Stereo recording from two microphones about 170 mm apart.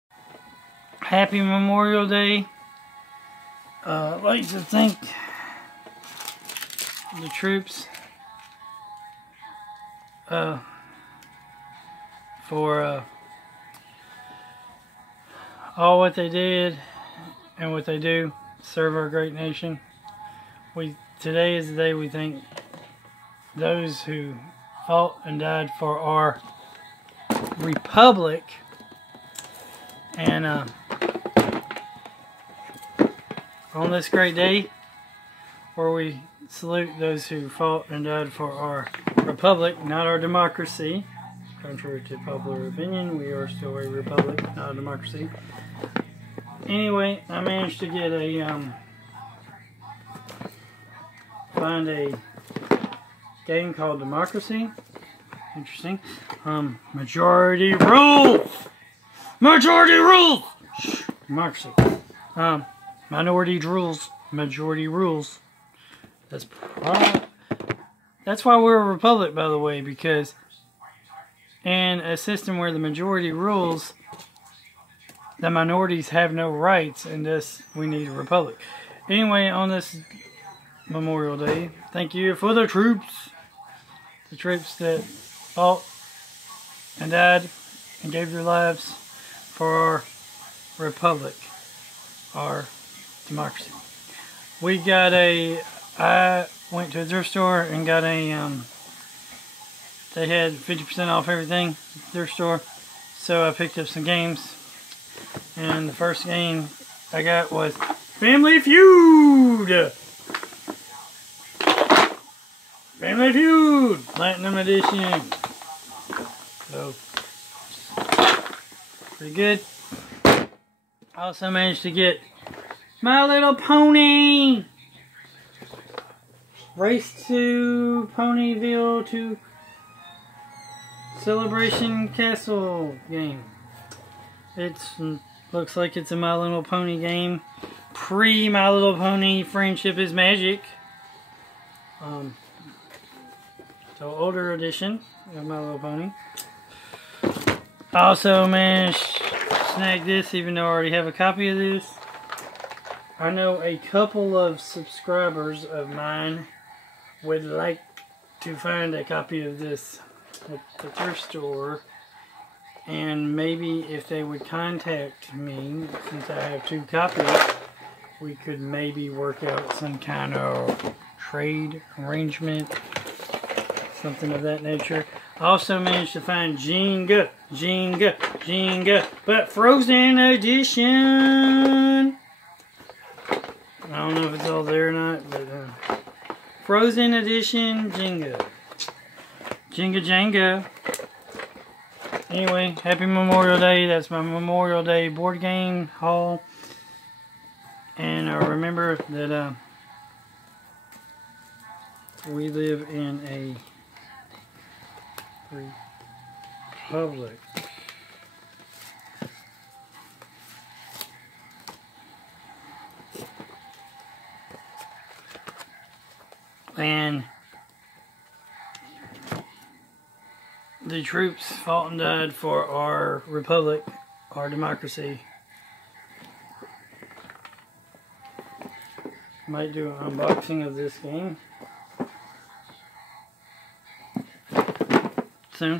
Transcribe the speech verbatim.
Happy Memorial Day. Uh, I'd like to thank the troops uh, for uh, all what they did and what they do to serve our great nation. We today is the day we thank those who fought and died for our republic, and uh, on this great day where we salute those who fought and died for our republic, not our democracy. Contrary to popular opinion, we are still a republic, not a democracy. Anyway, I managed to get a um, find a game called Democracy. Interesting. Um, majority rule. Majority rules. Democracy. Um, minority rules. Majority rules. That's probably, that's why we're a republic, by the way, because in a system where the majority rules, the minorities have no rights, and thus we need a republic. Anyway, on this Memorial Day, thank you for the troops. The troops that fought and died and gave their lives for our republic, our democracy. We got a, I went to a thrift store and got a, um, they had fifty percent off everything at the thrift store, so I picked up some games, and the first game I got was Family Feud! Family Feud! Platinum Edition. So, pretty good. I also managed to get My Little Pony! Race to Ponyville to Celebration Castle game. It looks like it's a My Little Pony game. Pre My Little Pony Friendship is Magic. Um, so older edition of My Little Pony. I also managed to snag this, even though I already have a copy of this. I know a couple of subscribers of mine would like to find a copy of this at the thrift store, and maybe if they would contact me, since I have two copies, we could maybe work out some kind of trade arrangement, something of that nature. I also managed to find Jenga, Jenga, Jenga, but Frozen Edition. I don't know if it's all there or not, but uh, Frozen Edition Jenga. Jenga Jenga. Anyway, happy Memorial Day. That's my Memorial Day board game haul. And uh, remember that uh, we live in a republic. And the troops fought and died for our republic, our democracy. Might do an unboxing of this game soon.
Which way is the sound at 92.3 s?
5° right (ahead or behind).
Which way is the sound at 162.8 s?
5° right (ahead or behind).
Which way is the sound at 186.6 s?
10° left (ahead or behind).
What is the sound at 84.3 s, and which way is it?
Speech, centre (ahead or behind).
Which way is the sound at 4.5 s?
40° left (ahead or behind).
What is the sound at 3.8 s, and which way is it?
Speech, 20° left (ahead or behind).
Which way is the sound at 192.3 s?
20° left (ahead or behind).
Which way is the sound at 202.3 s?
Centre (ahead or behind).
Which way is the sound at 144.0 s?
10° left (ahead or behind).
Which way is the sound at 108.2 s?
15° left (ahead or behind).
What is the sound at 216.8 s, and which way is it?
Speech, 5° left (ahead or behind).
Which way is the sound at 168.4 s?
20° right (ahead or behind).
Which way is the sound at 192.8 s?
5° left (ahead or behind).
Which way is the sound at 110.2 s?
10° right (ahead or behind).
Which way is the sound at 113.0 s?
10° left (ahead or behind).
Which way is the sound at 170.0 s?
Centre (ahead or behind).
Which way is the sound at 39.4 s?
Centre (ahead or behind).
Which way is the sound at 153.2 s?
20° right (ahead or behind).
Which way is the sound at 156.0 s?
10° left (ahead or behind).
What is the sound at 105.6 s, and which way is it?
Speech, 5° right (ahead or behind).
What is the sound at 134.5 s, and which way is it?
Speech, centre (ahead or behind).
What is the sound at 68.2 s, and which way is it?
Speech, centre (ahead or behind).